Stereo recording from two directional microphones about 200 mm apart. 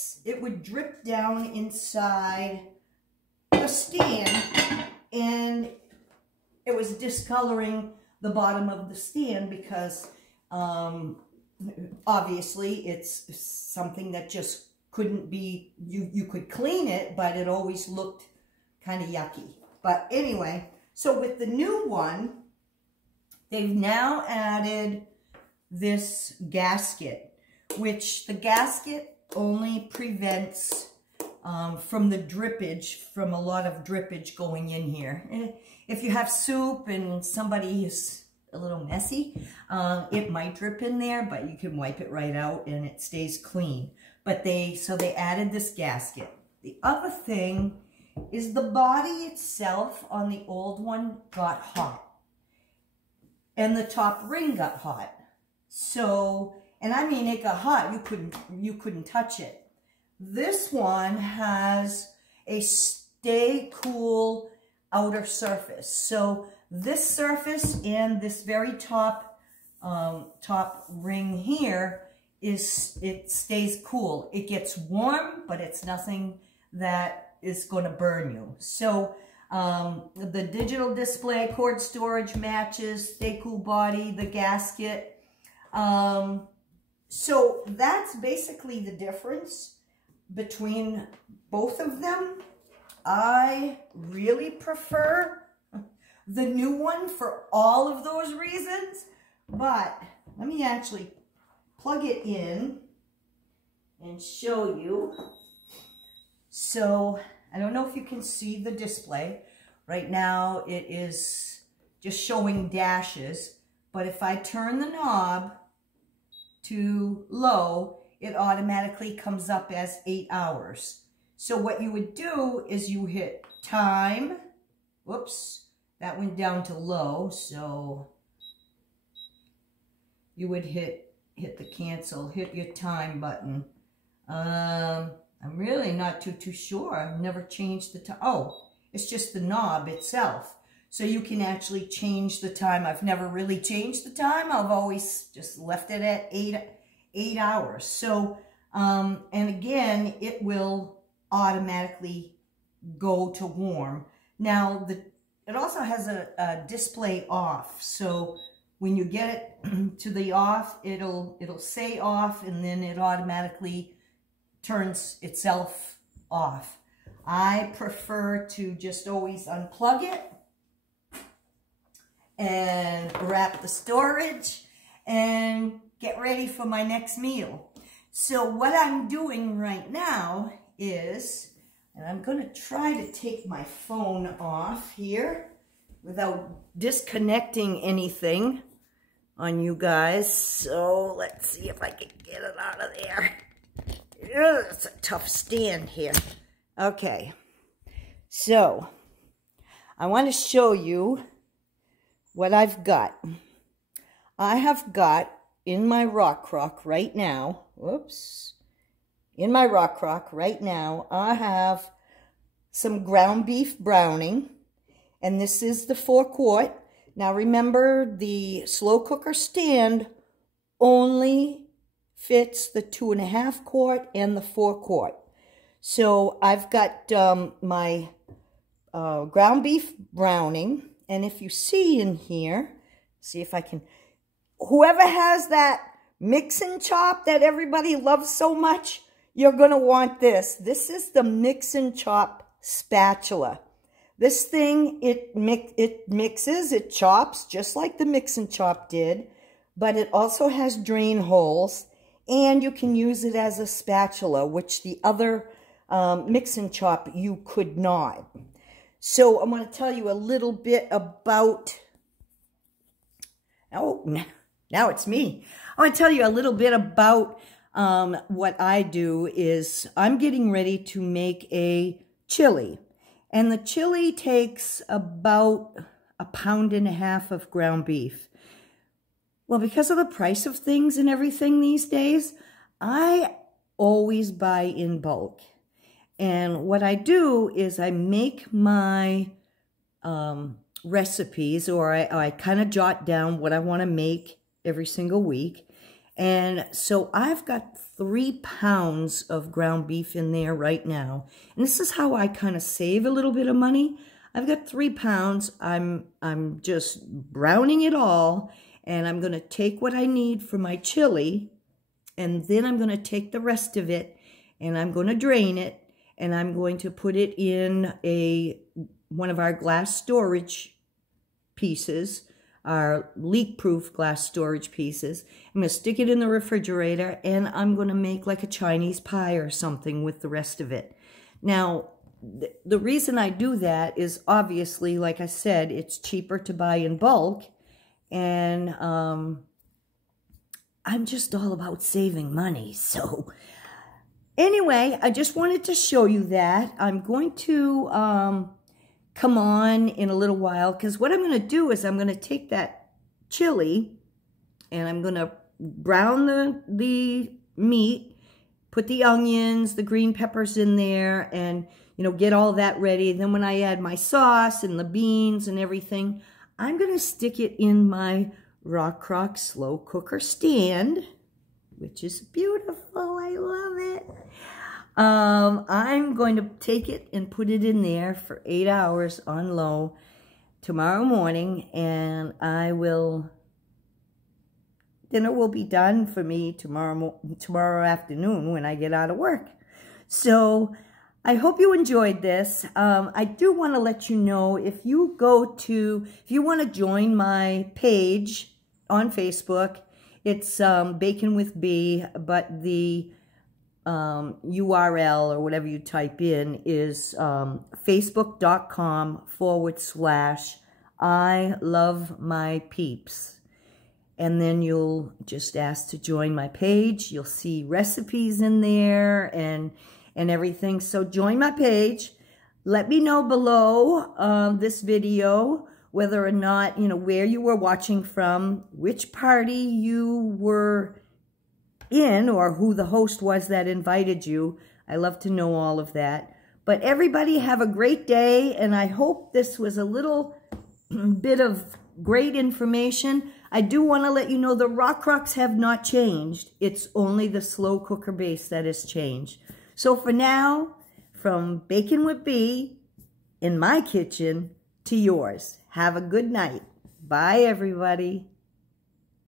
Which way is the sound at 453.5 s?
10° left (ahead or behind).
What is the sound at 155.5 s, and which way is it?
Speech, 10° right (ahead or behind).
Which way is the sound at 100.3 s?
20° right (ahead or behind).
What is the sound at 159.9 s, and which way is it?
Speech, 10° right (ahead or behind).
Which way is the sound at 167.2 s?
5° right (ahead or behind).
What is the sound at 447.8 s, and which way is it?
Speech, 10° right (ahead or behind).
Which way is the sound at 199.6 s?
5° right (ahead or behind).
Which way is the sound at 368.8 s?
5° left (ahead or behind).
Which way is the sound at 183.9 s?
15° right (ahead or behind).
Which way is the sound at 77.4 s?
10° right (ahead or behind).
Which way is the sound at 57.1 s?
15° right (ahead or behind).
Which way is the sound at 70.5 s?
10° right (ahead or behind).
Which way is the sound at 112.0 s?
10° right (ahead or behind).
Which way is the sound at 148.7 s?
10° right (ahead or behind).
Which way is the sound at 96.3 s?
20° right (ahead or behind).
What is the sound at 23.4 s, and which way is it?
Speech, 15° right (ahead or behind).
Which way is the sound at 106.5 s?
15° right (ahead or behind).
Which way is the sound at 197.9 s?
30° right (ahead or behind).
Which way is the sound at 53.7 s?
15° right (ahead or behind).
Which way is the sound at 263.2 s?
5° left (ahead or behind).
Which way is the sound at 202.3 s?
20° right (ahead or behind).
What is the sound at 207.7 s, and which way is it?
Speech, 15° right (ahead or behind).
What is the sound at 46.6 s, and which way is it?
A woman's voice, 10° right (ahead or behind).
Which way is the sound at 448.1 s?
10° left (ahead or behind).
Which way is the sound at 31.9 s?
10° right (ahead or behind).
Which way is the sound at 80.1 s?
10° right (ahead or behind).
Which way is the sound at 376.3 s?
5° left (ahead or behind).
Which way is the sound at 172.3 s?
15° right (ahead or behind).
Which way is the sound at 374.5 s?
5° right (ahead or behind).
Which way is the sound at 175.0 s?
10° right (ahead or behind).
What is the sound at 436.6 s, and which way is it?
Speech, 5° left (ahead or behind).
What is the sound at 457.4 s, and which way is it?
Speech, centre (ahead or behind).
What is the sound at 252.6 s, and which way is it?
Speech, 15° right (ahead or behind).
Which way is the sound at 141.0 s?
10° right (ahead or behind).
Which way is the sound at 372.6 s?
10° right (ahead or behind).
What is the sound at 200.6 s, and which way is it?
Speech, 20° right (ahead or behind).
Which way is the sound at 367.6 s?
5° left (ahead or behind).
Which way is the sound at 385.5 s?
5° left (ahead or behind).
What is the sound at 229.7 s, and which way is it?
A woman's voice, 20° right (ahead or behind).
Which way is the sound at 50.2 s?
15° right (ahead or behind).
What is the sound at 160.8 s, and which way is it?
A woman's voice, 10° right (ahead or behind).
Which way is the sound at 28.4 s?
10° right (ahead or behind).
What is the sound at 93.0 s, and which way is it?
A woman's voice, 15° right (ahead or behind).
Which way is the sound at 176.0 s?
10° right (ahead or behind).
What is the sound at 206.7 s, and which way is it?
Speech, 35° right (ahead or behind).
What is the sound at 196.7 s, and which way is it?
Speech, 15° right (ahead or behind).